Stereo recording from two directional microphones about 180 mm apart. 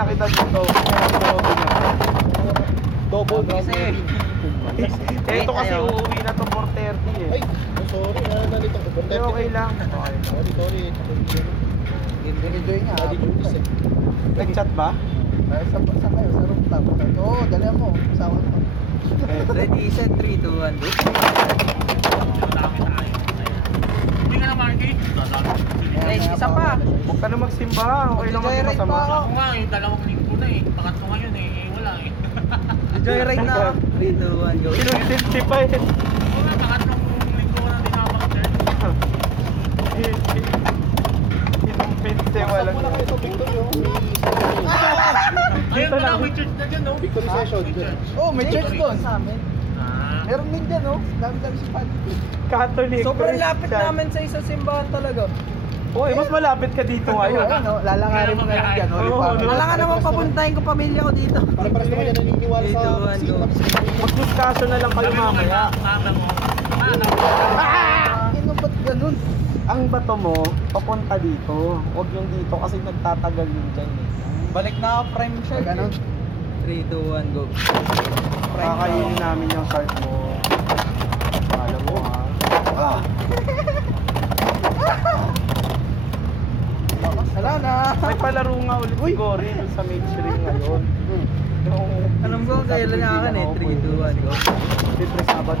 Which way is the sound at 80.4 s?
5° left (ahead or behind).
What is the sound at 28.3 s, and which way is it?
Speech, 15° left (ahead or behind).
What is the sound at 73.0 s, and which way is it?
Speech, 20° right (ahead or behind).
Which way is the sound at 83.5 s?
15° left (ahead or behind).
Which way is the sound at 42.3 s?
Centre (ahead or behind).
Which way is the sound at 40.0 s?
Centre (ahead or behind).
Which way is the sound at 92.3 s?
15° left (ahead or behind).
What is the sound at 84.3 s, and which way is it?
Bird, 15° left (ahead or behind).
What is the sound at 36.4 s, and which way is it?
Vehicle, 60° left (ahead or behind).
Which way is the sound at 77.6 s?
5° left (ahead or behind).